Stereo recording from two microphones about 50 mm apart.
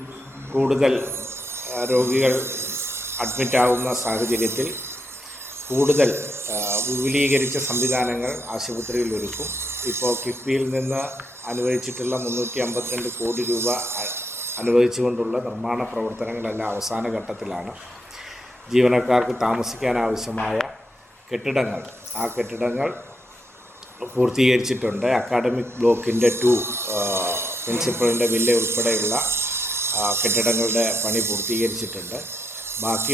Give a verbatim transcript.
കൂടുതൽ രോഗികൾ അഡ്മിറ്റാവുന്ന സാഹചര്യത്തിൽ കൂടുതൽ വിപുലീകരിച്ച സംവിധാനങ്ങൾ ആശുപത്രിയിൽ ഒരുക്കും. ഇപ്പോൾ കിഫ്ബിയിൽ നിന്ന് അനുവദിച്ചിട്ടുള്ള മുന്നൂറ്റി അമ്പത്തിരണ്ട് കോടി രൂപ അനുവദിച്ചുകൊണ്ടുള്ള നിർമ്മാണ പ്രവർത്തനങ്ങളെല്ലാം അവസാന ഘട്ടത്തിലാണ്. ജീവനക്കാർക്ക് താമസിക്കാനാവശ്യമായ കെട്ടിടങ്ങൾ ആ കെട്ടിടങ്ങൾ പൂർത്തീകരിച്ചിട്ടുണ്ട്. അക്കാഡമിക് ബ്ലോക്കിൻ്റെ ടു പ്രിൻസിപ്പളിൻ്റെ വില്ല ഉൾപ്പെടെയുള്ള കെട്ടിടങ്ങളുടെ പണി പൂർത്തീകരിച്ചിട്ടുണ്ട്. ബാക്കി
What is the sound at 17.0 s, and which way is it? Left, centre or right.
Speech, centre.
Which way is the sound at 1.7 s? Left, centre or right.
Right.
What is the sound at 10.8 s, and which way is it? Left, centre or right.
Speech, right.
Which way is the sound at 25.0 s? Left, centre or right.
Centre.